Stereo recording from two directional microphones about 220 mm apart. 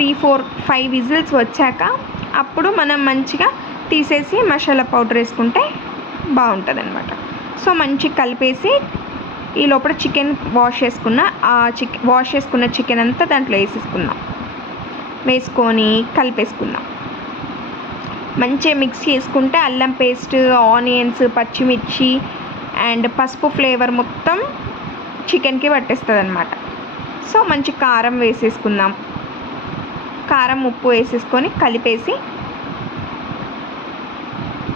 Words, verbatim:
Three four five whistles వచ్చాక అప్పుడు మనం మంచిగా తీసేసి మసాలా పౌడర్ వేసుకుంటే బాగుంటుంది అనమాట. సో మంచిగా కలిపేసి ఈ లోపల చికెన్ వాష్ చేసుకున్న ఆ చికెన్ వాష్ చేసుకున్న చికెన్ అంతా దాంట్లో వేసేసుకుందాం. వేసుకొని కలిపేసుకుందాం. మంచిగా మిక్స్ చేసుకుంటే అల్లం పేస్ట్, ఆనియన్స్, పచ్చిమిర్చి అండ్ పసుపు ఫ్లేవర్ మొత్తం చికెన్కి పట్టేస్తుంది అనమాట. సో మంచి కారం వేసేసుకుందాం. కారం ఉప్పు వేసేసుకొని కలిపేసి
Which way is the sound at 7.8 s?
10° left (ahead or behind).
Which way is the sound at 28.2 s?
40° left (ahead or behind).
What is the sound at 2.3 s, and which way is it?
A woman's voice, 10° left (ahead or behind).